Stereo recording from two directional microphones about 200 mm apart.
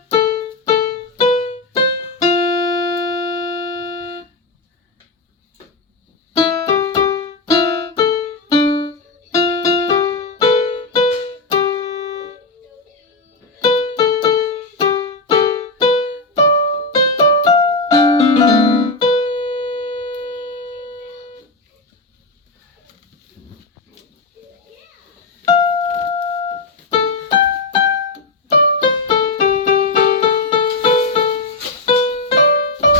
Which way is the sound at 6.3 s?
20° left (ahead or behind).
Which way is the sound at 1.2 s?
35° left (ahead or behind).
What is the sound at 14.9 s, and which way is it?
Music, 20° left (ahead or behind).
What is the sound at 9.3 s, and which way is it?
Music, 30° left (ahead or behind).